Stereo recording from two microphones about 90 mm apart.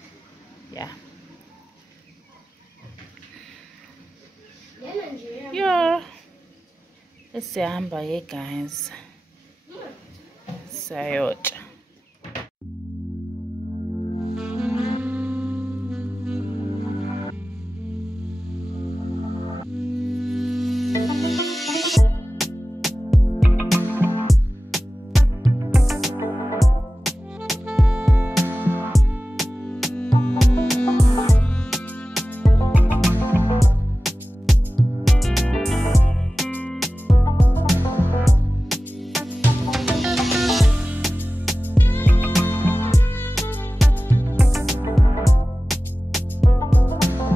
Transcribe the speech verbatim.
Yeah. Yeah. Let's see, I'm by here, guys. Sayot.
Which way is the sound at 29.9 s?
20° left (ahead or behind).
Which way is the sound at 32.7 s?
20° right (ahead or behind).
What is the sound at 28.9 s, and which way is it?
Music, centre (ahead or behind).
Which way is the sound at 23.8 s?
25° right (ahead or behind).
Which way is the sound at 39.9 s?
Centre (ahead or behind).